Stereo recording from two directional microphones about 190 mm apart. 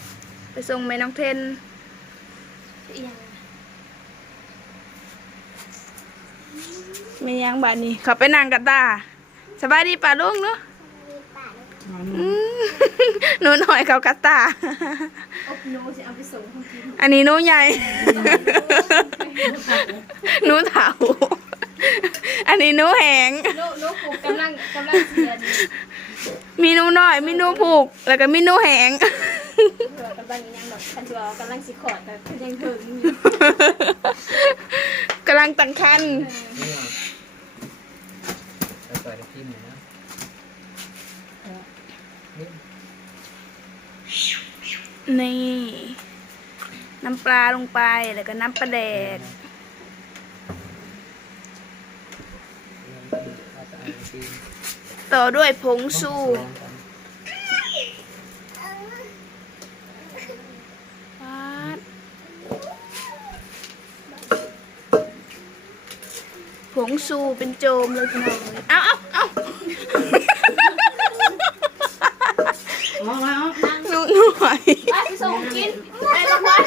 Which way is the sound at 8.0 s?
10° right (ahead or behind).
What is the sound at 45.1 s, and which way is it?
Speech, 5° right (ahead or behind).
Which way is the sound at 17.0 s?
15° right (ahead or behind).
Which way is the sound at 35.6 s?
35° right (ahead or behind).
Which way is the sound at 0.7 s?
Centre (ahead or behind).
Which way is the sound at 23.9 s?
5° right (ahead or behind).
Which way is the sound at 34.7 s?
Centre (ahead or behind).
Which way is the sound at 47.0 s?
5° left (ahead or behind).